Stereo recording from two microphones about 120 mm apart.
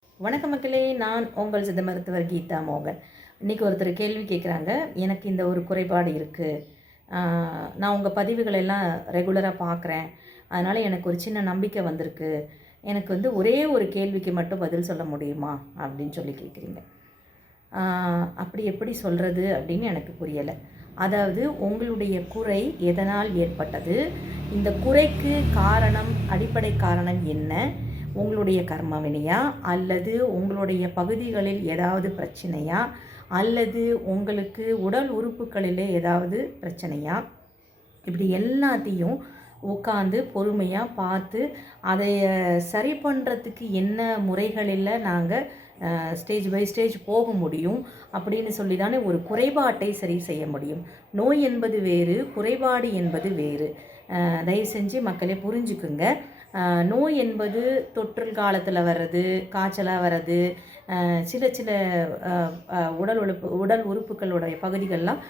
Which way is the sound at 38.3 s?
20° right (ahead or behind).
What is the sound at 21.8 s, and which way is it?
A woman's voice, 20° right (ahead or behind).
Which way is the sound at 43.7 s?
25° right (ahead or behind).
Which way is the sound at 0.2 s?
25° right (ahead or behind).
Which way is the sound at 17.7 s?
30° right (ahead or behind).